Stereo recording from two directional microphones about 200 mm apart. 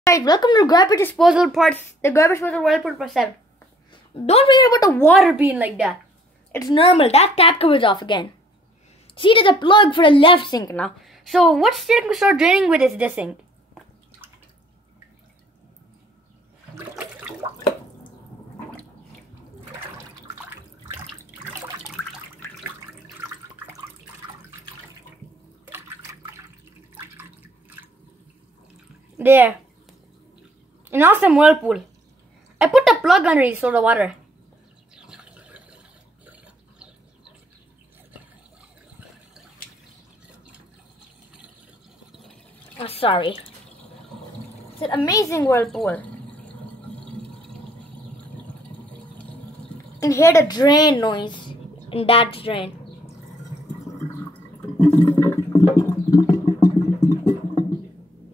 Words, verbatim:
Guys, welcome to garbage disposal parts, the garbage disposal whirlpool part seven. Don't worry about the water being like that. It's normal. That tap cover is off again. See, there's a plug for the left sink now. So what still can start draining with is this sink. There. An awesome whirlpool. I put the plug under it so the water. Oh, sorry. It's an amazing whirlpool. You can hear the drain noise in that drain.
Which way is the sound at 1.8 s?
10° left (ahead or behind).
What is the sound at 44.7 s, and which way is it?
A woman's voice, 25° left (ahead or behind).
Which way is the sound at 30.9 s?
10° right (ahead or behind).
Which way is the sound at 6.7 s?
30° left (ahead or behind).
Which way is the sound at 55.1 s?
10° left (ahead or behind).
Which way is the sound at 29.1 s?
10° right (ahead or behind).